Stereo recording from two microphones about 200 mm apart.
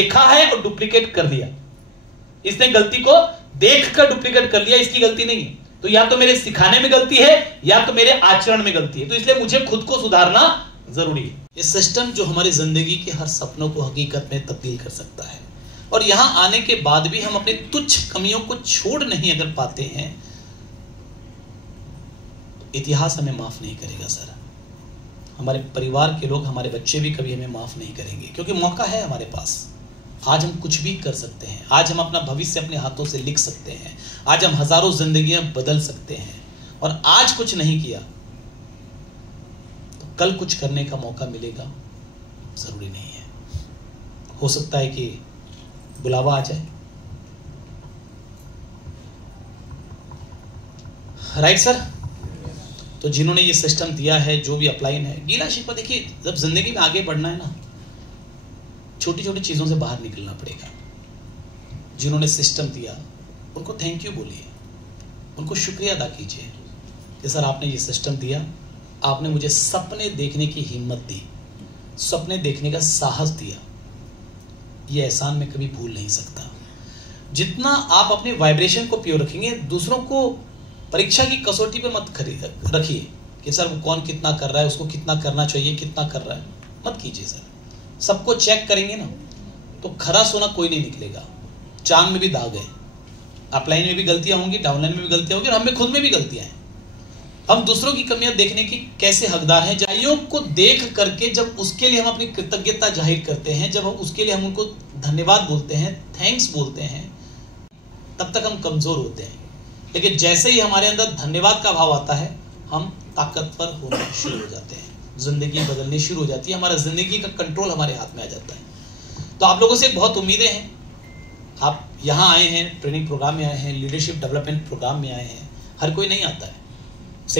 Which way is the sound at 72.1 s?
45° left (ahead or behind).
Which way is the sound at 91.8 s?
50° left (ahead or behind).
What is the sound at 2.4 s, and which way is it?
A man's voice, 50° left (ahead or behind).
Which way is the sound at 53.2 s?
45° left (ahead or behind).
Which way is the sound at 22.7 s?
45° left (ahead or behind).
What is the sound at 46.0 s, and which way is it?
A man's voice, 45° left (ahead or behind).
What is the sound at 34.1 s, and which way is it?
Speech, 50° left (ahead or behind).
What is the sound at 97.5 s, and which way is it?
A woman's voice, 50° left (ahead or behind).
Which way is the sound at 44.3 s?
45° left (ahead or behind).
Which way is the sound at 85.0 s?
45° left (ahead or behind).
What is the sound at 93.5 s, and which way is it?
A woman's voice, 45° left (ahead or behind).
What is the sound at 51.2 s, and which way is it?
A man's voice, 45° left (ahead or behind).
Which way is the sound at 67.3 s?
45° left (ahead or behind).